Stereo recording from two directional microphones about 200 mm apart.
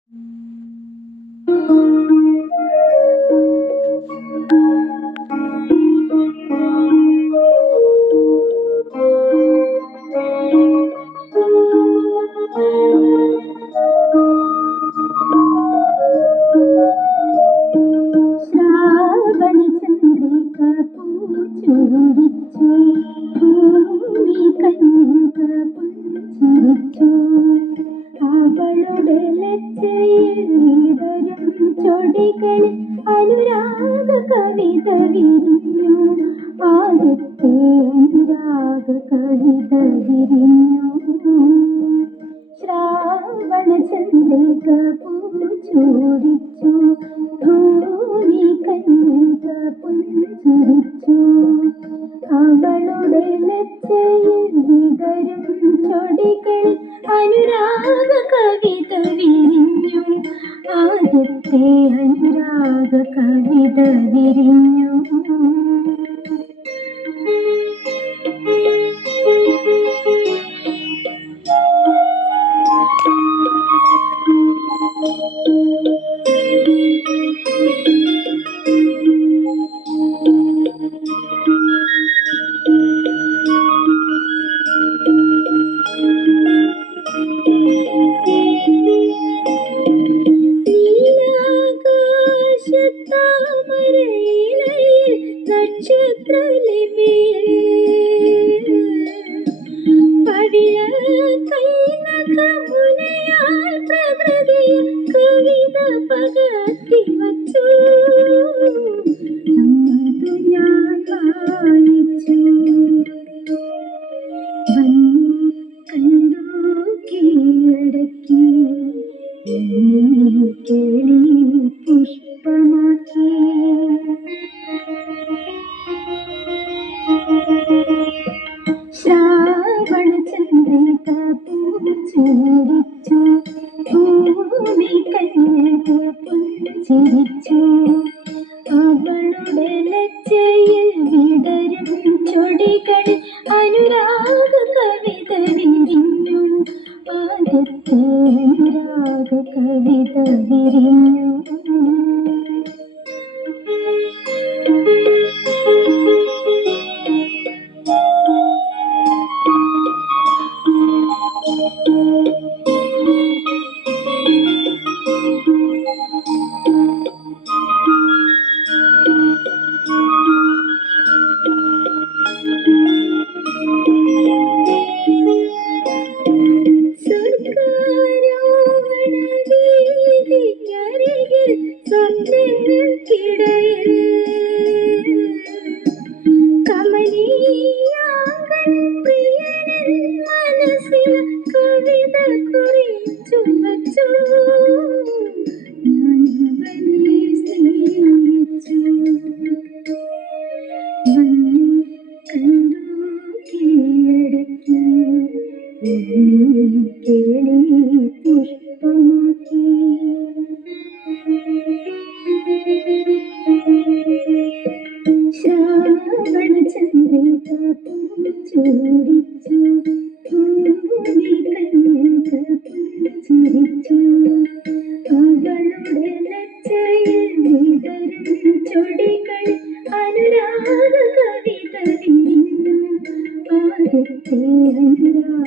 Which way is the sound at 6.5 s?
35° left (ahead or behind).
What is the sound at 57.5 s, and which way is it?
Singing, 10° right (ahead or behind).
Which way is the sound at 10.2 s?
5° right (ahead or behind).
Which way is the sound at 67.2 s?
30° right (ahead or behind).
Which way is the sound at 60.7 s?
25° right (ahead or behind).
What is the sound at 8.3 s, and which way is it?
Music, 30° left (ahead or behind).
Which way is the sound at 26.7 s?
25° right (ahead or behind).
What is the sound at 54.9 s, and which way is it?
Music, 20° right (ahead or behind).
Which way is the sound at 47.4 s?
25° right (ahead or behind).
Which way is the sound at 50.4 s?
20° right (ahead or behind).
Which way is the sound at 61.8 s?
30° right (ahead or behind).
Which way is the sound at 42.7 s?
25° right (ahead or behind).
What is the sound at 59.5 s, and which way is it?
Music, 25° right (ahead or behind).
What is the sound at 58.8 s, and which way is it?
Child singing, 25° right (ahead or behind).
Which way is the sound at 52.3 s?
20° right (ahead or behind).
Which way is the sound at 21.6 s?
10° right (ahead or behind).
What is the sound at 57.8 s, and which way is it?
Humming, 10° left (ahead or behind).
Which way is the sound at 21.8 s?
30° right (ahead or behind).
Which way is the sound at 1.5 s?
15° left (ahead or behind).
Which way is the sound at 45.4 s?
25° right (ahead or behind).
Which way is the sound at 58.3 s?
20° left (ahead or behind).